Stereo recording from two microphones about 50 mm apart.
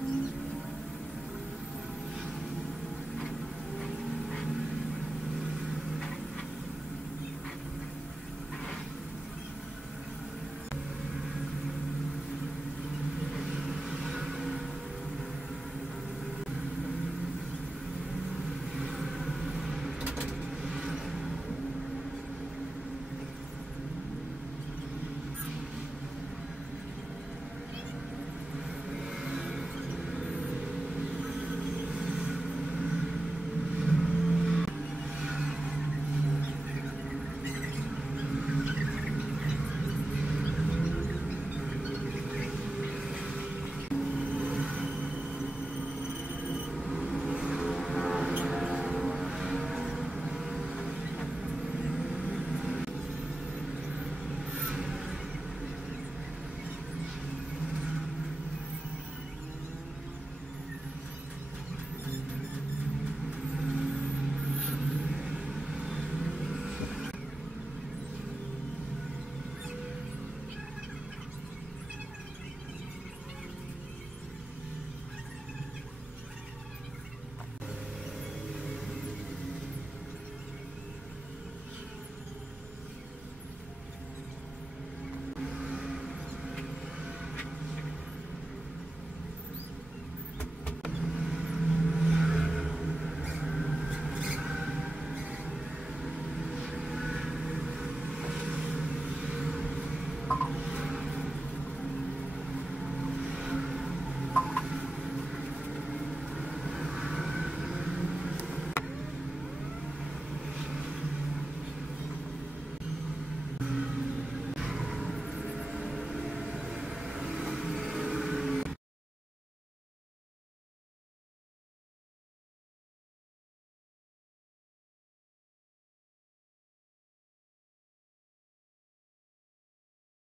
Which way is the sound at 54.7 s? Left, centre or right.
Centre.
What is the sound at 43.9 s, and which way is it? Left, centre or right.
Vehicle, centre.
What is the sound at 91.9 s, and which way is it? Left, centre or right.
Vehicle, centre.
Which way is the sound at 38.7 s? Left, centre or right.
Centre.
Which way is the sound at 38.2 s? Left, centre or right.
Centre.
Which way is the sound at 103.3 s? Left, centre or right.
Centre.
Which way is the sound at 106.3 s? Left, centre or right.
Centre.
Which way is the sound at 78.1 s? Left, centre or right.
Centre.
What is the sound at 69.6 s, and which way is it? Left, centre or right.
Music, centre.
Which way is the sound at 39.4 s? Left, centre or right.
Centre.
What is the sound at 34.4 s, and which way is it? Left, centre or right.
Music, centre.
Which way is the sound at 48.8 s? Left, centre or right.
Centre.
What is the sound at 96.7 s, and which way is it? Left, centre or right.
Vehicle, centre.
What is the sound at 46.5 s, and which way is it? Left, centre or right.
Vehicle, centre.